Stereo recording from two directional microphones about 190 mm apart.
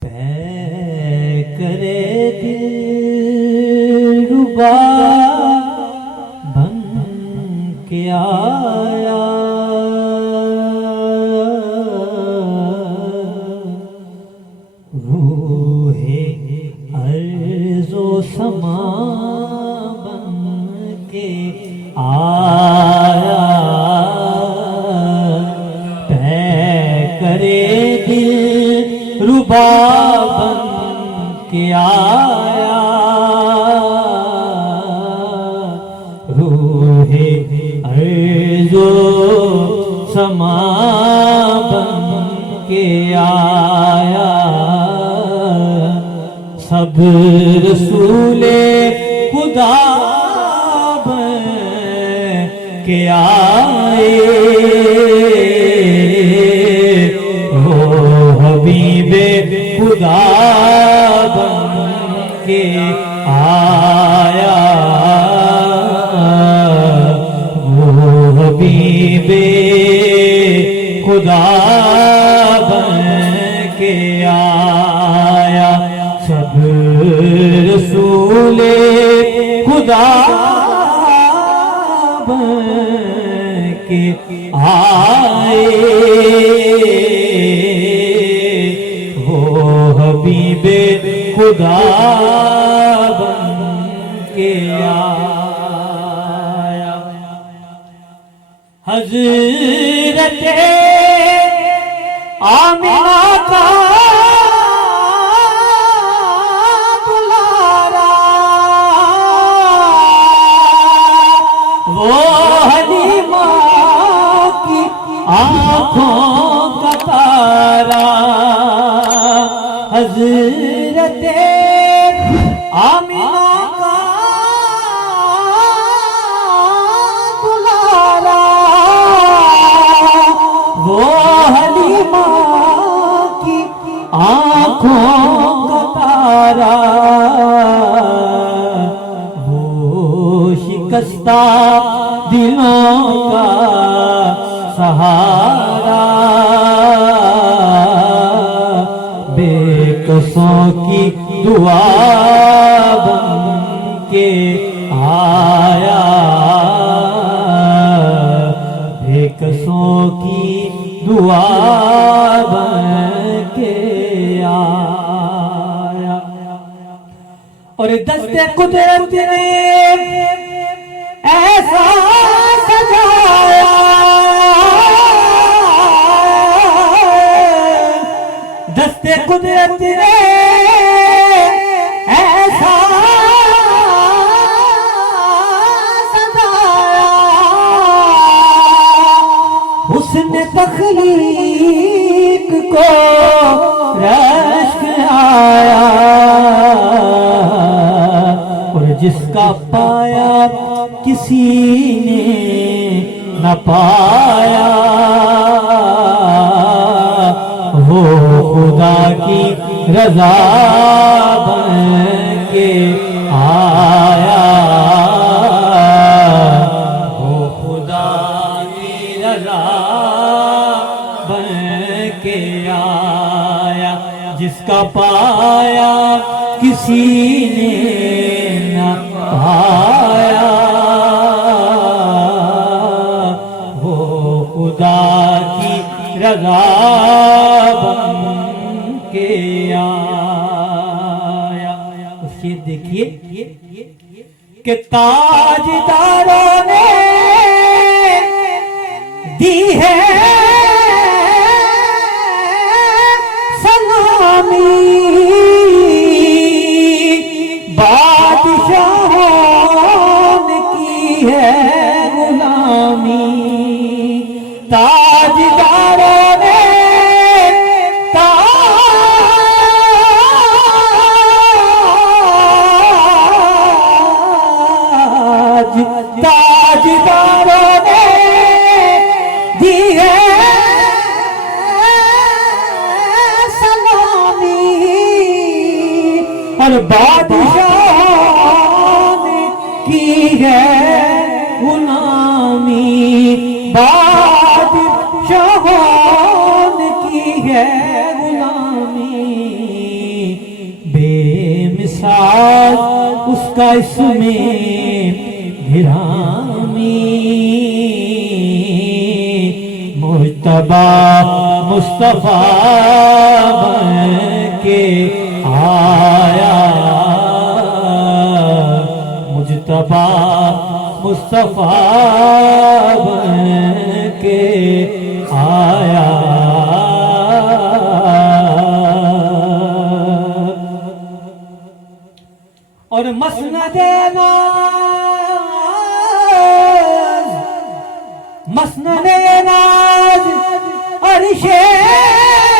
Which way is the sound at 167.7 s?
35° right (ahead or behind).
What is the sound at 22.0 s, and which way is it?
Mantra, 25° right (ahead or behind).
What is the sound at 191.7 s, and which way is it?
Music, 25° right (ahead or behind).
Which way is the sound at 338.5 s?
35° right (ahead or behind).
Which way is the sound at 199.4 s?
25° right (ahead or behind).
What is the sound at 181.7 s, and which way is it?
Music, 35° right (ahead or behind).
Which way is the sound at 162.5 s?
25° right (ahead or behind).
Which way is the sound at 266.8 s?
35° right (ahead or behind).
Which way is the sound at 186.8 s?
30° right (ahead or behind).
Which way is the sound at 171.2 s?
35° right (ahead or behind).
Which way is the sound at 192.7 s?
30° right (ahead or behind).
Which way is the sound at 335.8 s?
35° right (ahead or behind).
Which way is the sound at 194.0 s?
30° right (ahead or behind).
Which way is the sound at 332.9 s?
35° right (ahead or behind).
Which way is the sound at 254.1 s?
35° right (ahead or behind).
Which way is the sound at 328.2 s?
35° right (ahead or behind).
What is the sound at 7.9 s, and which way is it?
Music, 25° right (ahead or behind).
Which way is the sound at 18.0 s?
25° right (ahead or behind).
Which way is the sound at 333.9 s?
35° right (ahead or behind).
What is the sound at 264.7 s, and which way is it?
Music, 40° right (ahead or behind).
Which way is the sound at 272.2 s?
35° right (ahead or behind).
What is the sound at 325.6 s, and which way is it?
Carnatic music, 40° right (ahead or behind).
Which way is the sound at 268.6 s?
35° right (ahead or behind).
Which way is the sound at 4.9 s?
25° right (ahead or behind).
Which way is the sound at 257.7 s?
35° right (ahead or behind).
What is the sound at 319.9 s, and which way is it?
Music, 35° right (ahead or behind).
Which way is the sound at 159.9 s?
25° right (ahead or behind).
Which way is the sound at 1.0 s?
25° right (ahead or behind).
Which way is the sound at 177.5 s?
40° right (ahead or behind).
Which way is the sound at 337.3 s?
35° right (ahead or behind).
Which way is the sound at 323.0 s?
35° right (ahead or behind).